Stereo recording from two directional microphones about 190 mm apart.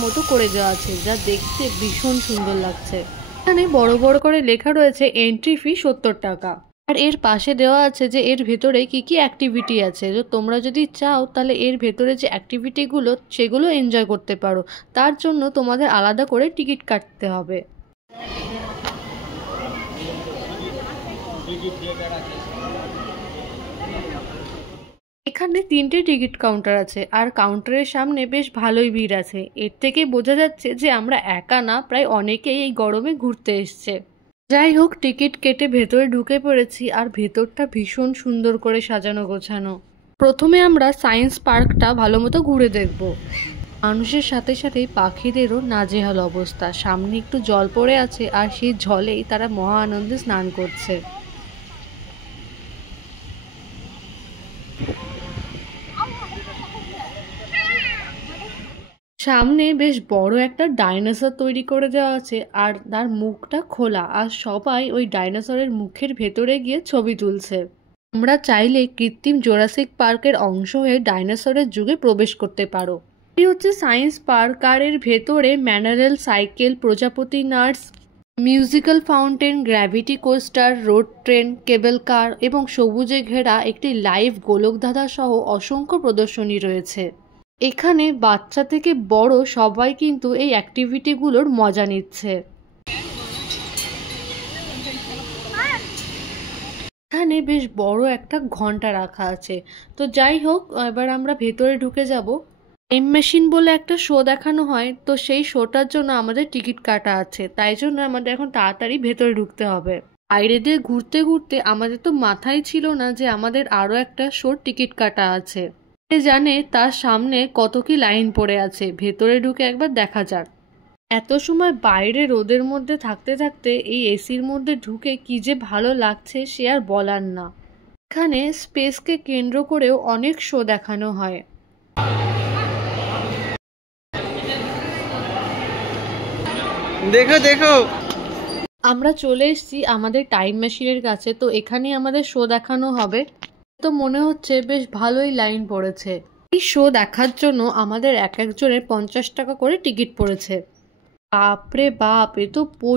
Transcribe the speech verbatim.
মতো করে দেওয়া আছে, যা দেখতে ভীষণ সুন্দর লাগছে। এখানে বড় বড় করে লেখা রয়েছে এন্ট্রি ফি সত্তর টাকা। আর এর পাশে দেওয়া আছে যে এর ভেতরে কি কি অ্যাক্টিভিটি আছে, যে তোমরা যদি চাও তাহলে এর ভেতরে যে অ্যাক্টিভিটিগুলো সেগুলো এনজয় করতে পারো, তার জন্য তোমাদের আলাদা করে টিকিট কাটতে হবে। এখানে তিনটে টিকিট কাউন্টার আছে আর কাউন্টারের সামনে বেশ ভালোই ভিড় আছে। এর থেকে বোঝা যাচ্ছে যে আমরা একা না, প্রায় অনেকেই এই গরমে ঘুরতে এসছে। যাই হোক, টিকিট কেটে ভেতরে ঢুকে পড়েছি আর ভেতরটা ভীষণ সুন্দর করে সাজানো গোছানো। প্রথমে আমরা সায়েন্স পার্কটা ভালো মতো ঘুরে দেখব। মানুষের সাথে সাথে পাখিদেরও নাজেহাল অবস্থা। সামনে একটু জল পড়ে আছে আর সেই জলেই তারা মহা আনন্দে স্নান করছে। সামনে বেশ বড় একটা ডাইনোসর তৈরি করে দেওয়া আছে আর তার মুখটা খোলা, আর সবাই ওই ডাইনোসরের মুখের ভেতরে গিয়ে ছবি তুলছে। তোমরা চাইলে কৃত্রিম জুরাসিক পার্কের অংশ হয়ে ডাইনোসরের যুগে প্রবেশ করতে পারো। এই হচ্ছে সায়েন্স পার্ক, আর এর ভেতরে ম্যানারেল সাইকেল, প্রজাপতি nurse, musical fountain, gravity coaster, road train, কেবল কার এবং সবুজে ঘেরা একটি লাইভ গোলকধাঁধা সহ অসংখ্য প্রদর্শনী রয়েছে। এখানে বাচ্চা থেকে বড় সবাই কিন্তু এই অ্যাক্টিভিটিগুলোর মজা নিচ্ছে। এখানে বেশ বড় একটা ঘন্টা রাখা আছে। তো যাই হোক, এবার আমরা ভেতরে ঢুকে যাব। টাইম মেশিন বলে একটা শো দেখানো হয়, তো সেই শোটার জন্য আমাদের টিকিট কাটা আছে, তাই জন্য আমাদের এখন তাড়াতাড়ি ভেতরে ঢুকতে হবে। বাইরে দিয়ে ঘুরতে ঘুরতে আমাদের তো মাথায় ছিল না যে আমাদের আরও একটা শোর টিকিট কাটা আছে। জানে তার সামনে কত কি লাইন পড়ে আছে, ভেতরে ঢুকে একবার দেখা যাক। এত সময় বাইরে রোদের মধ্যে থাকতে থাকতে এই এসির মধ্যে ঢুকে কি যে ভালো লাগছে সে আর বলার না। এখানে স্পেসকে কেন্দ্র করেও অনেক শো দেখানো হয়। দেখো দেখো আমরা চলে এসেছি আমাদের টাইম মেশিনের কাছে। তো এখানে আমাদের শো দেখানো হবে। তো মনে হচ্ছে বেশ ভালোই লাইন পড়েছে। এই শো দেখার জন্য আমাদের এক একজনের পঞ্চাশ টাকা করে টিকিট পড়েছে। বাপরে বাপ, এ তো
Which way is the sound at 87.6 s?
35° right (ahead or behind).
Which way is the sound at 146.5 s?
40° right (ahead or behind).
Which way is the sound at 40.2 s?
55° right (ahead or behind).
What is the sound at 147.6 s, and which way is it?
Speech, 30° right (ahead or behind).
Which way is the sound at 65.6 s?
35° right (ahead or behind).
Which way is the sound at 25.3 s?
40° right (ahead or behind).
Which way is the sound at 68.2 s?
45° right (ahead or behind).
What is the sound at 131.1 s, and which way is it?
Speech, 40° right (ahead or behind).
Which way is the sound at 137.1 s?
5° right (ahead or behind).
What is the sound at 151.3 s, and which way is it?
Speech, 35° right (ahead or behind).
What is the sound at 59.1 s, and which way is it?
Speech, 45° right (ahead or behind).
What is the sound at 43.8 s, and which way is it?
A woman's voice, 45° right (ahead or behind).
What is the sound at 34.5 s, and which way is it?
Speech, 50° right (ahead or behind).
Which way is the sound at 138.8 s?
40° right (ahead or behind).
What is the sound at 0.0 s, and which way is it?
Speech, 30° right (ahead or behind).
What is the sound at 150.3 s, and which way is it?
Speech, 20° right (ahead or behind).